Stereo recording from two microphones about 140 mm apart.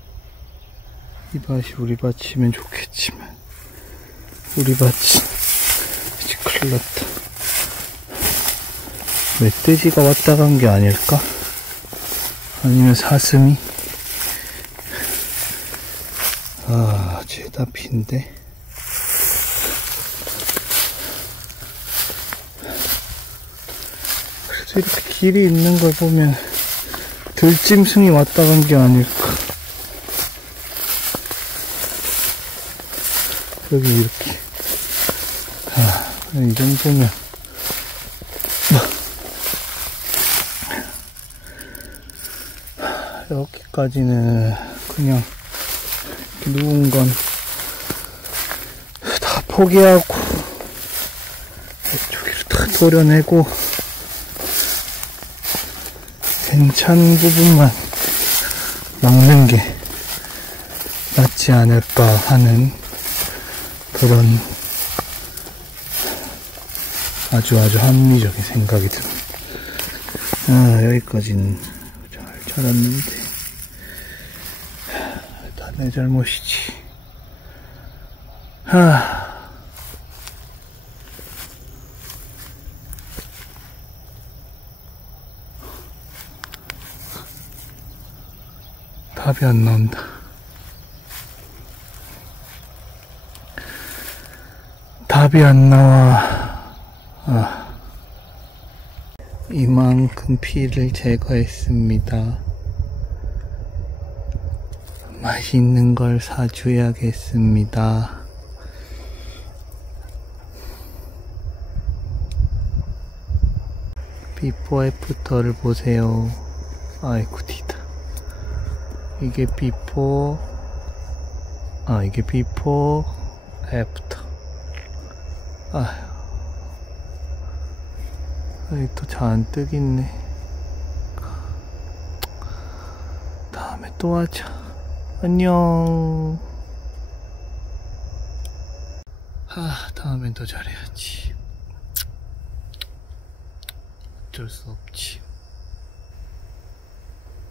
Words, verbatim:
이 밭이 우리 밭이면 좋겠지만 우리 밭이 이제 큰일 났다. 멧돼지가 왔다 간 게 아닐까? 아니면 사슴이? 아, 죄다 핀데. 그래도 이렇게 길이 있는 걸 보면 들짐승이 왔다 간 게 아닐까? 여기 이렇게. 아, 이 정도면. 여기까지는 그냥 이렇게 누운 건 다 포기하고 이쪽으로 다 도려내고 괜찮은 부분만 막는 게 낫지 않을까 하는 그런 아주 아주 합리적인 생각이 듭니다. 아, 여기까지는 잘 자랐는데 다 내 잘못이지. 하. 답이 안 나온다. 답이 안 나와. 아. 이만큼 피를 제거했습니다. 맛있는 걸 사줘야겠습니다. 비포 애프터를 보세요. 아이고 디다. 이게 비포, 아 이게 비포 애프터. 아휴, 아이 또 잔뜩 있네. 다음에 또 하자. 안녕. 하, 다음엔 더 잘해야지. 어쩔 수 없지.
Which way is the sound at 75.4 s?
35° left (ahead or behind).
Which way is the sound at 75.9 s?
15° left (ahead or behind).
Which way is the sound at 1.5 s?
5° left (ahead or behind).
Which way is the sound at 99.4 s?
Centre (ahead or behind).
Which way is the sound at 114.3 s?
Centre (ahead or behind).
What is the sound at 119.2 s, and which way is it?
Speech, 5° left (ahead or behind).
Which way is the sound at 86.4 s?
Centre (ahead or behind).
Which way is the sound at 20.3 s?
Centre (ahead or behind).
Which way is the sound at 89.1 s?
10° left (ahead or behind).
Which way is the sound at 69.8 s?
15° right (ahead or behind).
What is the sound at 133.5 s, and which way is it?
Whispering, centre (ahead or behind).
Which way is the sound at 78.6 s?
15° left (ahead or behind).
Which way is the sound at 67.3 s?
40° left (ahead or behind).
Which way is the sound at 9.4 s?
15° left (ahead or behind).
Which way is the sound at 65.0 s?
5° right (ahead or behind).